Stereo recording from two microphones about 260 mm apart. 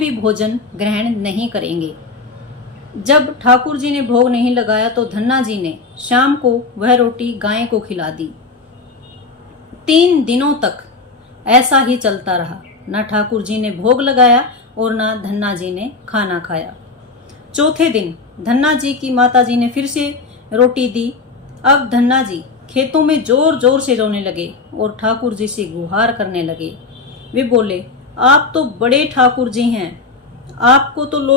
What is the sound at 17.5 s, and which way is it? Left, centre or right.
Speech, centre.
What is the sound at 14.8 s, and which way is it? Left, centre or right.
A woman's voice, centre.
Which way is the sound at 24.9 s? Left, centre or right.
Centre.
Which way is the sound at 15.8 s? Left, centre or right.
Centre.